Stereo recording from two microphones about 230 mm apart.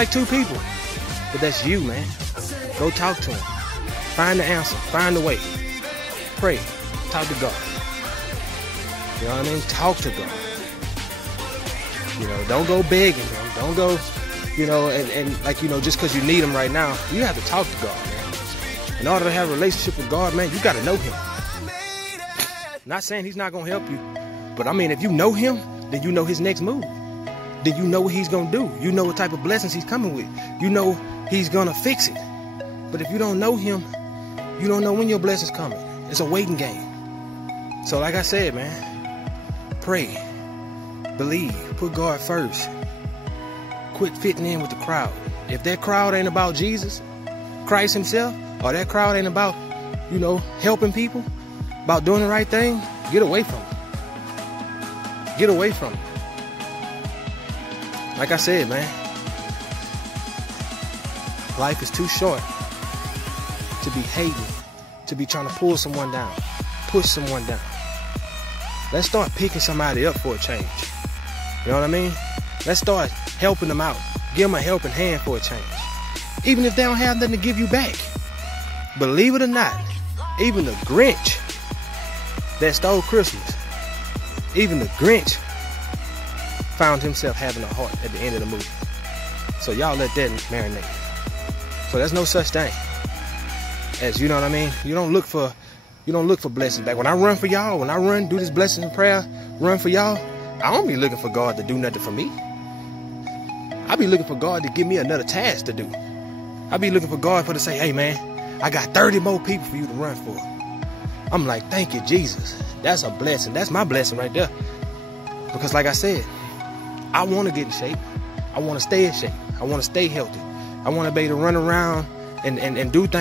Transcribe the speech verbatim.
like two people, but that's you, man. Go talk to him. Find the answer. Find the way. Pray. Talk to God. You know what I mean? Talk to God. You know, don't go begging him. Don't go, you know, and, and like, you know, just because you need him right now, you have to talk to God, man. In order to have a relationship with God, man, you got to know him. Not saying he's not going to help you, but I mean, if you know him, then you know his next move. Then you know what he's going to do. You know what type of blessings he's coming with. You know he's going to fix it. But if you don't know him, you don't know when your blessing's coming. It's a waiting game. So like I said, man, pray, believe, put God first. Quit fitting in with the crowd. If that crowd ain't about Jesus, Christ himself, or that crowd ain't about, you know, helping people, about doing the right thing, get away from it. Get away from it. Like I said, man, life is too short to be hating, to be trying to pull someone down, push someone down. Let's start picking somebody up for a change. You know what I mean? Let's start helping them out. Give them a helping hand for a change. Even if they don't have nothing to give you back. Believe it or not, even the Grinch that stole Christmas, even the Grinch found himself having a heart at the end of the movie. So y'all let that marinate. So there's no such thing as, you know what I mean? You don't look for, you don't look for blessings back. When I run for y'all, when I run, do this blessing and prayer, run for y'all, I don't be looking for God to do nothing for me. I be looking for God to give me another task to do. I be looking for God for to say, hey man, I got thirty more people for you to run for. I'm like, thank you, Jesus. That's a blessing. That's my blessing right there. Because like I said, I want to get in shape. I want to stay in shape. I want to stay healthy. I want to be able to run around and, and, and do things.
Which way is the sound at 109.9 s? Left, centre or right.
Centre.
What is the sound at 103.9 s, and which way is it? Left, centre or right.
Speech, centre.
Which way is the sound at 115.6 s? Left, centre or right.
Centre.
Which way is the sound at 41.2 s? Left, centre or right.
Centre.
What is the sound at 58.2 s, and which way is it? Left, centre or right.
Speech, centre.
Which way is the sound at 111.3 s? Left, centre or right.
Centre.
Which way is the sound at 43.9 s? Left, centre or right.
Centre.